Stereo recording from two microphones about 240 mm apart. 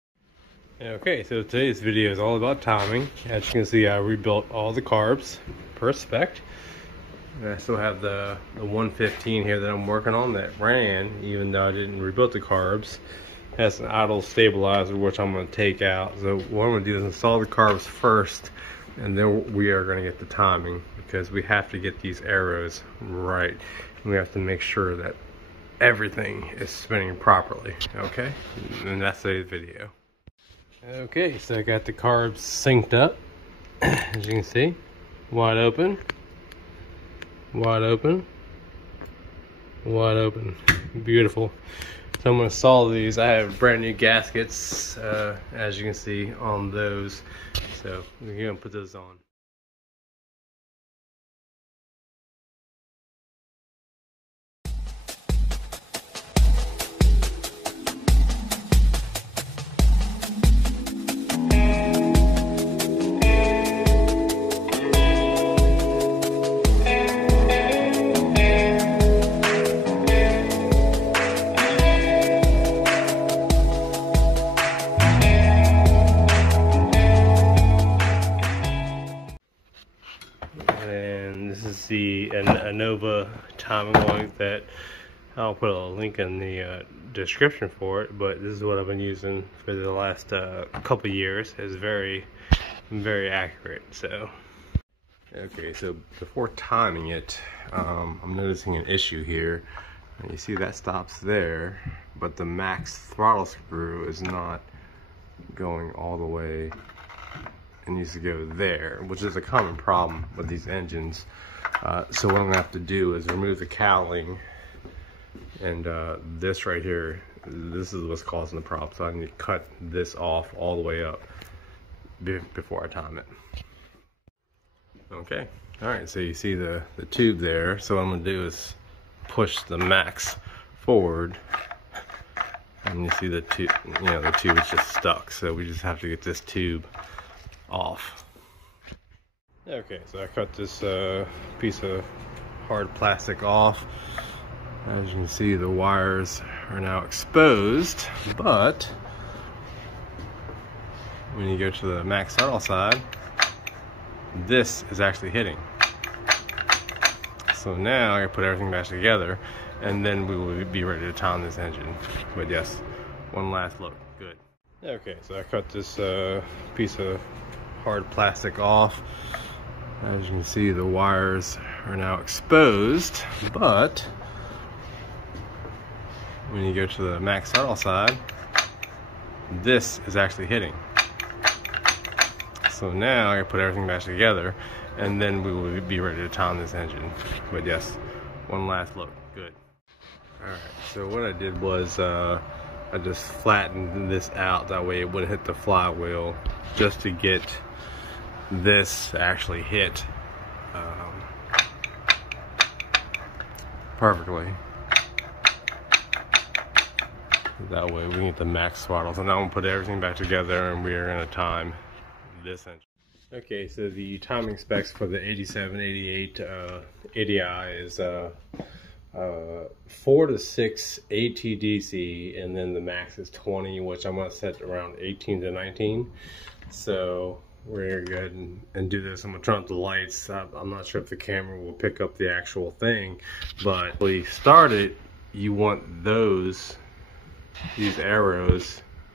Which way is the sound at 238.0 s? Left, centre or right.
Centre.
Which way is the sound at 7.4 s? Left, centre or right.
Centre.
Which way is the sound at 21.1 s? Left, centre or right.
Centre.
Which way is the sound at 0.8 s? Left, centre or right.
Centre.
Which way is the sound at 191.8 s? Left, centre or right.
Centre.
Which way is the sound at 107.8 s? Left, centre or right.
Centre.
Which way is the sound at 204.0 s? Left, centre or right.
Centre.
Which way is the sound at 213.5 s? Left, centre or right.
Centre.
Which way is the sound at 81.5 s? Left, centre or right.
Centre.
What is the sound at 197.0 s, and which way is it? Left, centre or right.
Speech, centre.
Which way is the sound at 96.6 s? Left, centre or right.
Centre.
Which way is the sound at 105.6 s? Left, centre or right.
Centre.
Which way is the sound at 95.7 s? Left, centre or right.
Right.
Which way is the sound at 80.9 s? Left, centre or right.
Centre.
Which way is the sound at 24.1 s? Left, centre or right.
Centre.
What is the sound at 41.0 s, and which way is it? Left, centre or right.
Speech, centre.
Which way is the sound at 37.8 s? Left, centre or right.
Centre.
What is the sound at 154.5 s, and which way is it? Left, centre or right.
Speech, centre.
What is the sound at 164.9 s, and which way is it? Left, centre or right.
Speech, centre.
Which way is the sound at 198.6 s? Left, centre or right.
Centre.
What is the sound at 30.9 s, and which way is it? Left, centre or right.
Speech, centre.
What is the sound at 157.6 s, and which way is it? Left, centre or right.
Speech, centre.